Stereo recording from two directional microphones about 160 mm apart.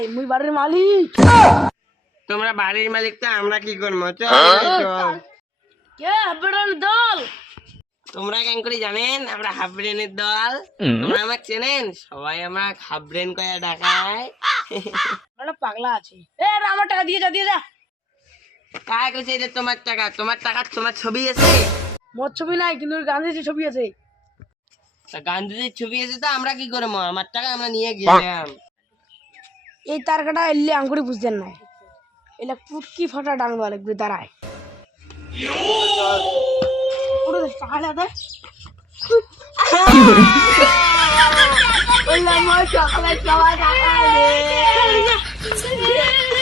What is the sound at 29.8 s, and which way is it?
A man's voice, 30° right (ahead or behind).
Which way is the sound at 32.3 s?
5° right (ahead or behind).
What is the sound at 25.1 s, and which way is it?
Speech, 5° left (ahead or behind).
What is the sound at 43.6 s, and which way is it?
Speech, 20° left (ahead or behind).